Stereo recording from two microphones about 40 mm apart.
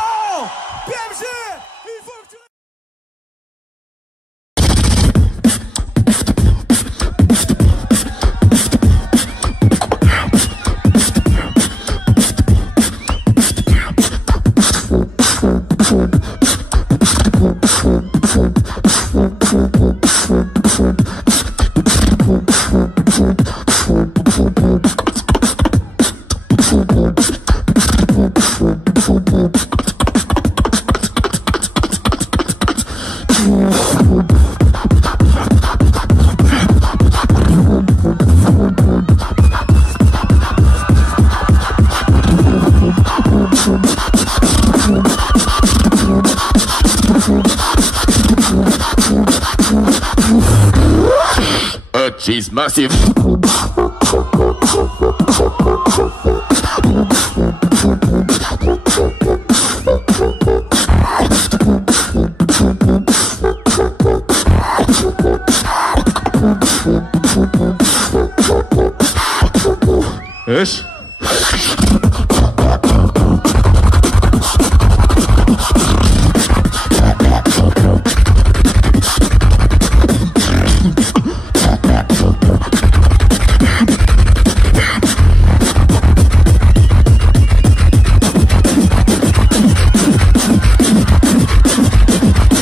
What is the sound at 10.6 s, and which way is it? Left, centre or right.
Music, centre.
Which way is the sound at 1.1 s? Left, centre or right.
Centre.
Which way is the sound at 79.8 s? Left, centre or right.
Centre.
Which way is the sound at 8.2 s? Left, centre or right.
Centre.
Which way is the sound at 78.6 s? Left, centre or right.
Centre.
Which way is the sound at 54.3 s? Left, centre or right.
Centre.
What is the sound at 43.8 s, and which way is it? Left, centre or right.
Beatboxing, centre.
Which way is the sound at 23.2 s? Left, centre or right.
Centre.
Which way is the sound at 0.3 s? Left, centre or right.
Centre.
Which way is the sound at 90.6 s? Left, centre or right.
Centre.